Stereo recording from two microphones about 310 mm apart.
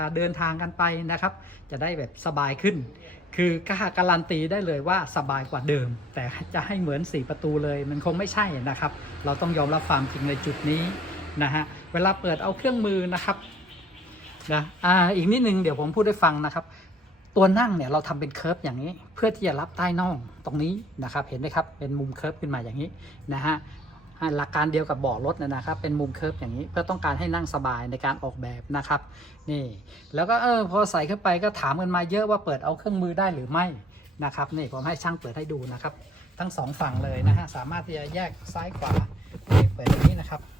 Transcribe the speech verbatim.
เดินทางกันไปนะครับจะได้แบบสบายขึ้นคือกล้าการันตีได้เลยว่าสบายกว่าเดิมแต่จะให้เหมือนสี่ประตูเลยมันคงไม่ใช่นะครับเราต้องยอมรับความจริงในจุดนี้นะฮะเวลาเปิดเอาเครื่องมือนะครับนะอ่าอีกนิดนึงเดี๋ยวผมพูดให้ฟังนะครับตัวนั่งเนี่ยเราทำเป็นเคิร์ฟอย่างนี้เพื่อที่จะรับใต้น่องตรงนี้นะครับเห็นไหมครับเป็นมุมเคิร์ฟขึ้นมาอย่างนี้นะฮะหลักการเดียวกับเบาะรถนะครับเป็นมุมเคิร์ฟอย่างนี้เพื่อต้องการให้นั่งสบายในการออกแบบนะครับนี่แล้วก็เออพอใส่เข้าไปก็ถามกันมาเยอะว่าเปิดเอาเครื่องมือได้หรือไม่นะครับนี่ผมให้ช่างเปิดให้ดูนะครับทั้งสองฝั่งเลยนะฮะสามารถที่จะแยกซ้ายขวาเปิดอย่างนี้นะครับ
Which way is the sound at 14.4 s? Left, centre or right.
Centre.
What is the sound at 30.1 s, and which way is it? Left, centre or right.
Speech, centre.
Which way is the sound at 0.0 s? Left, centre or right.
Centre.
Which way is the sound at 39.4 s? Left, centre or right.
Centre.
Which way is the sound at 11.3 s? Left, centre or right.
Centre.